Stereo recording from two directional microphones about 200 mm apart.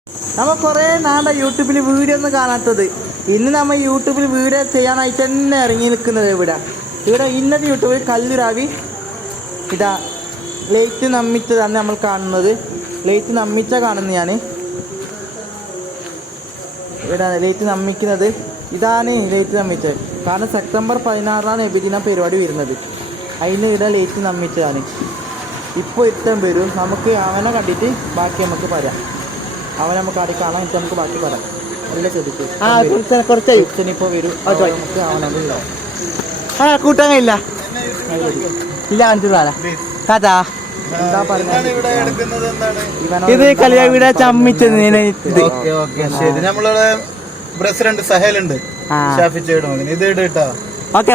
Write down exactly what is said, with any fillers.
നമ്മൾ കുറേ നാളെ യൂട്യൂബിൽ വീഡിയോ ഒന്നും കാണാത്തത്. ഇന്ന് നമ്മൾ യൂട്യൂബിൽ വീഡിയോ ചെയ്യാനായിട്ട് തന്നെ ഇറങ്ങി നിൽക്കുന്നത്. ഇവിടെ ഇവിടെ ഇന്നത്തെ യൂട്യൂബിൽ കല്ലുരാവി ഇതാ ലൈറ്റ് നമ്മിച്ചതാണ് നമ്മൾ കാണുന്നത്. ലൈറ്റ് നമ്മിച്ച കാണുന്നത് ഞാൻ ഇവിടെ ലൈറ്റ് നമ്മിക്കുന്നത് ഇതാണ്. ലൈറ്റ് നമ്മിച്ചത് കാരണം സെപ്റ്റംബർ പതിനാറാണ് നബിദിനം പരിപാടി വരുന്നത്. അതിന് ഇവിടെ ലൈറ്റ് നമ്മിച്ചതാണ്. ഇപ്പോൾ ഇഷ്ടം വരും. നമുക്ക് അവനെ കണ്ടിട്ട് ബാക്കി നമുക്ക് പറയാം. അവൻ നമുക്ക് ആടി കാണാൻ ഇട്ട് നമുക്ക് ബാക്കി പറയാം. നല്ല ശ്രദ്ധിക്കും. ഇപ്പോൾ വരും. നമുക്ക് അവനൊന്നുമില്ല കൂട്ടാൻ കഴിയില്ല. ഇല്ല കാണിച്ചതാ കഥാ ഇത് കല്യാവിടെ ചമ്മിച്ചത്. നമ്മളുടെ പ്രസിഡന്റ് സഹേലുണ്ട്.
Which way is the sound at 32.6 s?
15° left (ahead or behind).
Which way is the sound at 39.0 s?
20° left (ahead or behind).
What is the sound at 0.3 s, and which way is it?
Speech, 20° right (ahead or behind).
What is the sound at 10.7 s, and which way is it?
Speech, 20° right (ahead or behind).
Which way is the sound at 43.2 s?
10° right (ahead or behind).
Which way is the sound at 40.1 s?
Centre (ahead or behind).